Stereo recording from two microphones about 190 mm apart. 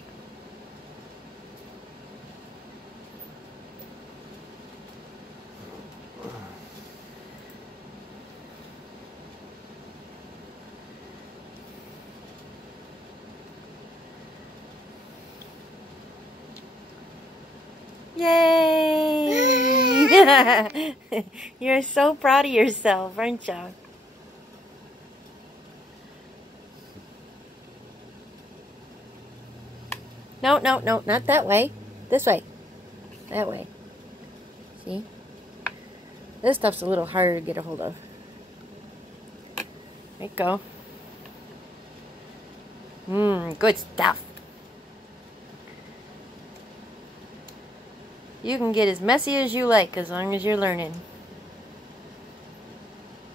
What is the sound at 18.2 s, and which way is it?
Child singing, centre (ahead or behind).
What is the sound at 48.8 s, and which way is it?
Speech, 5° right (ahead or behind).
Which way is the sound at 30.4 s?
5° right (ahead or behind).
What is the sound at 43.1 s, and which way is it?
Speech, 10° right (ahead or behind).